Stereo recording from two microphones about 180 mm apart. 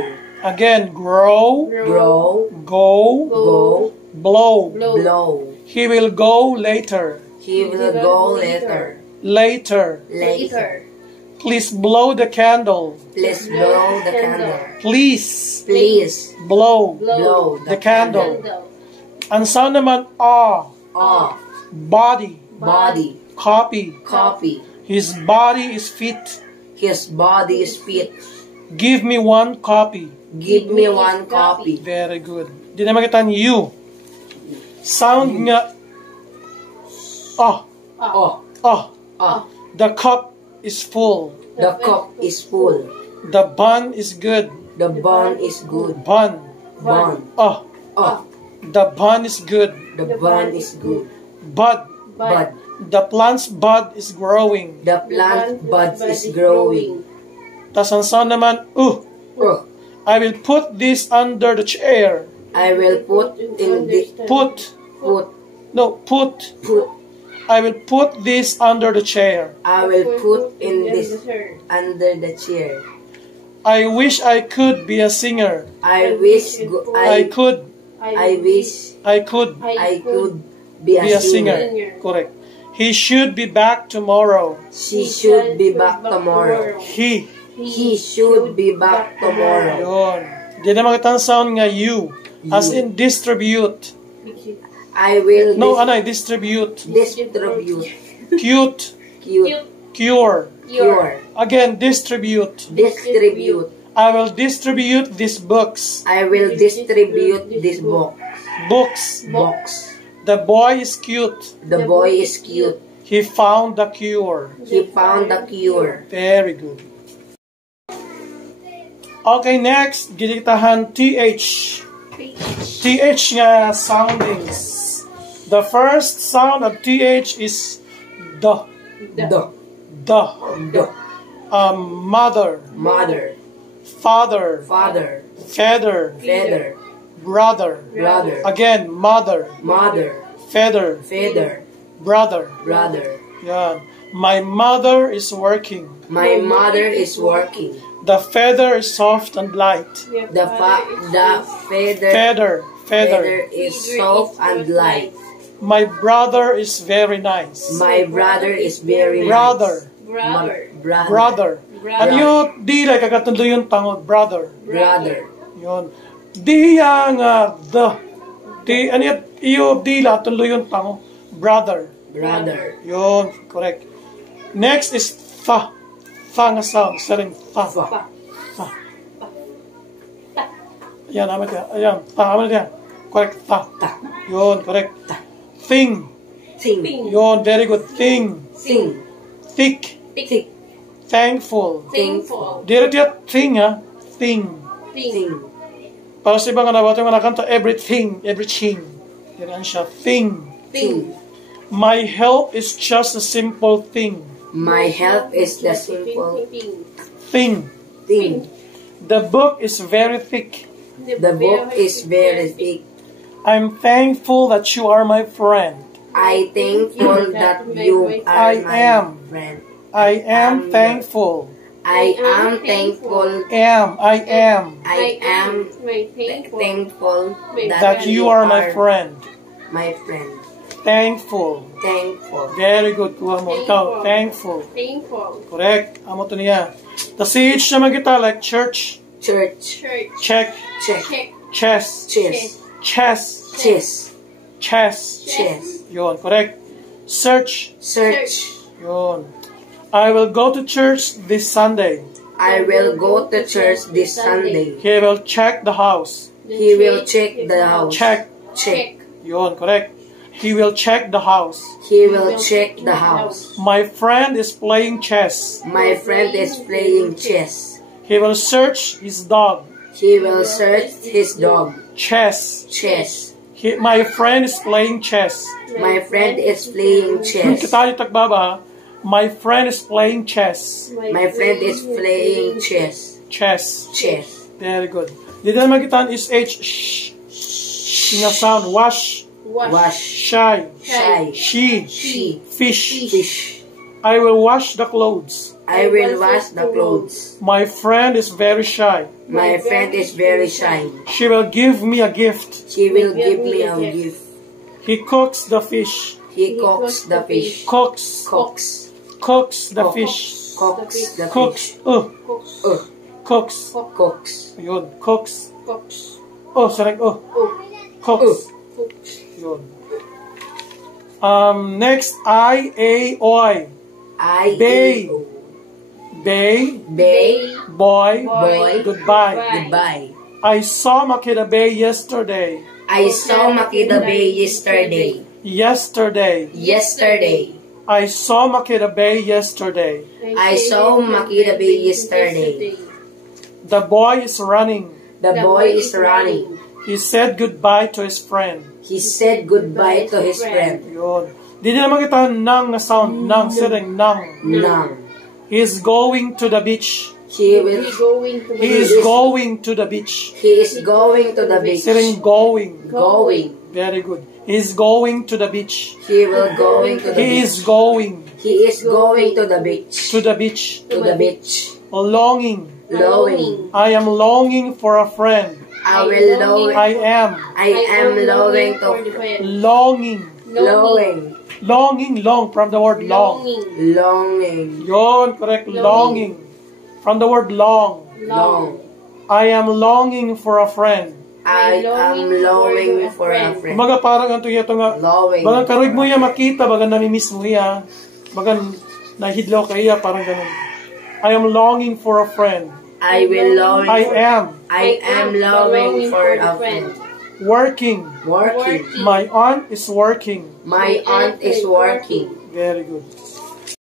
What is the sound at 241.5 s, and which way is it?
Speech, 10° left (ahead or behind).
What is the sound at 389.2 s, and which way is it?
Speech, 10° left (ahead or behind).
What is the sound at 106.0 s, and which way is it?
Speech, 60° right (ahead or behind).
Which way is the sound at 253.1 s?
60° right (ahead or behind).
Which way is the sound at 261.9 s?
65° right (ahead or behind).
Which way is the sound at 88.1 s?
60° right (ahead or behind).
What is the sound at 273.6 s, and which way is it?
Speech, 10° left (ahead or behind).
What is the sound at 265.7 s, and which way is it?
Speech, 60° right (ahead or behind).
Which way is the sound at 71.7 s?
60° right (ahead or behind).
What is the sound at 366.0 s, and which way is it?
Speech, 65° right (ahead or behind).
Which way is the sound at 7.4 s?
65° right (ahead or behind).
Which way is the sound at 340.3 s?
60° right (ahead or behind).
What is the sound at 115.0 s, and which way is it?
A woman's voice, 60° right (ahead or behind).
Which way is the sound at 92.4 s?
Centre (ahead or behind).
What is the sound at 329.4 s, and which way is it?
A woman's voice, 65° right (ahead or behind).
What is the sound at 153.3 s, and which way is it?
A woman's voice, 60° right (ahead or behind).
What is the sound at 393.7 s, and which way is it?
Speech, 10° left (ahead or behind).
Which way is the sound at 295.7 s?
65° right (ahead or behind).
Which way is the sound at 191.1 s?
Centre (ahead or behind).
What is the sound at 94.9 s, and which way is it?
Speech, 60° right (ahead or behind).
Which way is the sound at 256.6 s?
60° right (ahead or behind).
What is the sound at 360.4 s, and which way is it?
Speech, 65° right (ahead or behind).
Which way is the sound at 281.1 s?
60° right (ahead or behind).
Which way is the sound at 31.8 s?
5° right (ahead or behind).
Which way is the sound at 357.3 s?
65° right (ahead or behind).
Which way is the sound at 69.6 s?
65° right (ahead or behind).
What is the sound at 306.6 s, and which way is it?
Speech, 65° right (ahead or behind).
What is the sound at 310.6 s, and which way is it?
Speech, 65° right (ahead or behind).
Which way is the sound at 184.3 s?
Centre (ahead or behind).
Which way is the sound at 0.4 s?
5° right (ahead or behind).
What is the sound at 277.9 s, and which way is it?
Speech, 10° left (ahead or behind).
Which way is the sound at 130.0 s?
Centre (ahead or behind).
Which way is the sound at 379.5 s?
5° left (ahead or behind).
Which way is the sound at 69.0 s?
Centre (ahead or behind).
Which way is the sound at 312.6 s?
65° right (ahead or behind).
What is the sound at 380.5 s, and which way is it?
Speech, 60° right (ahead or behind).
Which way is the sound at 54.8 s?
60° right (ahead or behind).